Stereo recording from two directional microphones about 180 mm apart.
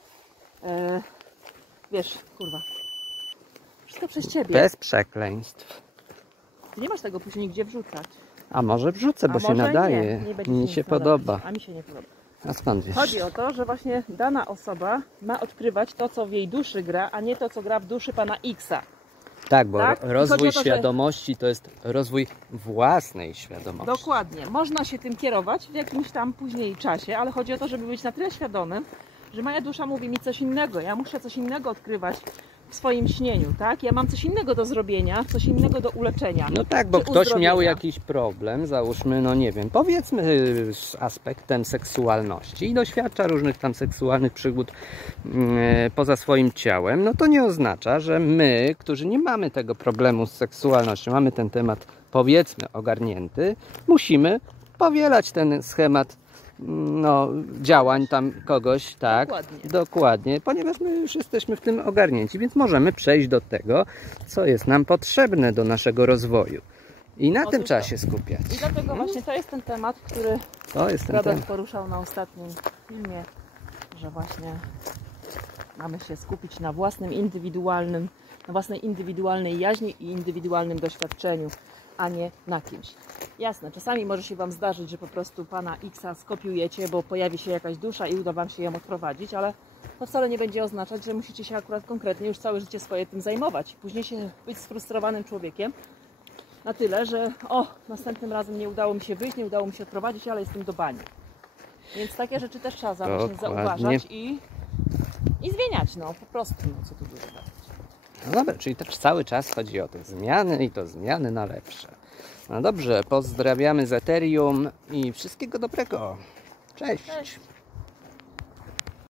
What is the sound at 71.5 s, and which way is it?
Speech, 25° right (ahead or behind).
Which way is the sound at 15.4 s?
30° right (ahead or behind).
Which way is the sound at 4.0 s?
20° right (ahead or behind).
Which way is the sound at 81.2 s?
45° right (ahead or behind).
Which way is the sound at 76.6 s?
30° right (ahead or behind).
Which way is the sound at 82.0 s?
20° right (ahead or behind).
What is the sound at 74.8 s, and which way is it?
Walk, 55° left (ahead or behind).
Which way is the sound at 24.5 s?
15° right (ahead or behind).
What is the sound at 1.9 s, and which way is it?
Speech, 10° right (ahead or behind).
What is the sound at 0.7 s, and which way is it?
Speech, 30° right (ahead or behind).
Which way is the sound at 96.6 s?
15° right (ahead or behind).